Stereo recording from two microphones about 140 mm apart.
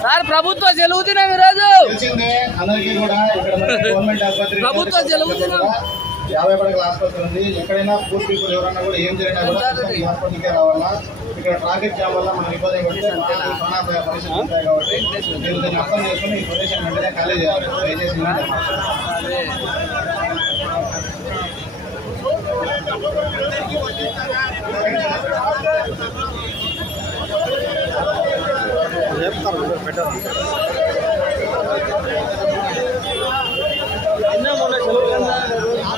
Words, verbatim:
Sir ప్రభుత్వ సెలవు దినం ఈరోజు అందరికీ కూడా ఇక్కడ గవర్నమెంట్ ఆసుపత్రి ప్రభుత్వ సెలవు దినం యాభై పడకల ఆసుపత్రి ఉంది. ఎక్కడైనా పూర్ పీపుల్ ఎవరన్నా కూడా ఏం జరిగినా కూడా ఈ హాస్పిటల్కే రావాలా. ఇక్కడ ట్రాఫిక్ జామ్ వల్ల మనం ఇబ్బంది పడితే ప్రాణాపాయ పరిస్థితులు ఉంటాయి కాబట్టి మీరు దీన్ని అర్థం చేసుకుని ఈ ప్రదేశం వెంటనే ఖాళీ చేయాలి. దయచేసి ఎన్నో మొన్న సెలవు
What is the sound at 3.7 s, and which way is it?
A man's voice, 5° left (ahead or behind).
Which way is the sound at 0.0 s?
15° left (ahead or behind).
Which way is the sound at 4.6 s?
20° left (ahead or behind).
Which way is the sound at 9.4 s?
20° left (ahead or behind).